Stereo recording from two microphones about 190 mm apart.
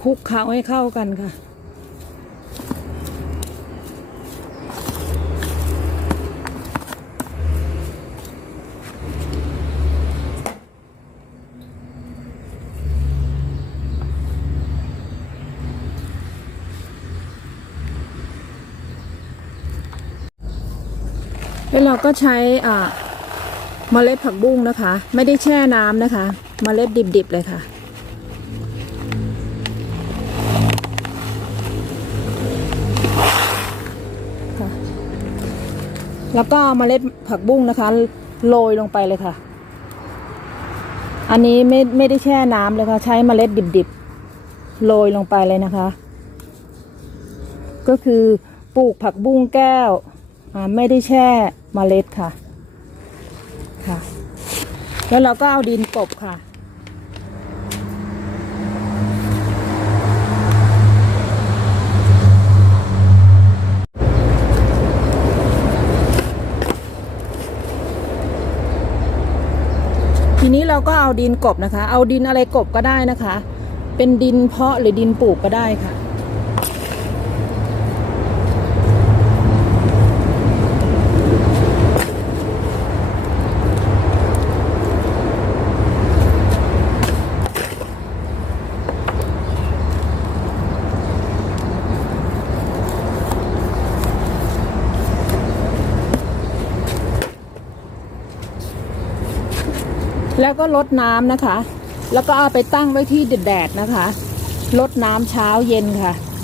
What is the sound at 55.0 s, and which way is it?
Speech, 30° left (ahead or behind).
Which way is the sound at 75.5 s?
35° left (ahead or behind).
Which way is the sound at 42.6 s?
10° left (ahead or behind).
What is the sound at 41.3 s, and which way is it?
A woman's voice, 15° left (ahead or behind).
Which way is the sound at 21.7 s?
25° left (ahead or behind).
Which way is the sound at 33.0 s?
20° right (ahead or behind).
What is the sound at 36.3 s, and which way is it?
A woman's voice, 25° left (ahead or behind).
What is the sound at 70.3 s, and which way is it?
Music, 25° left (ahead or behind).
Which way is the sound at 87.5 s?
35° left (ahead or behind).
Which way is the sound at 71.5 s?
20° left (ahead or behind).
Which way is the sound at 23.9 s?
25° left (ahead or behind).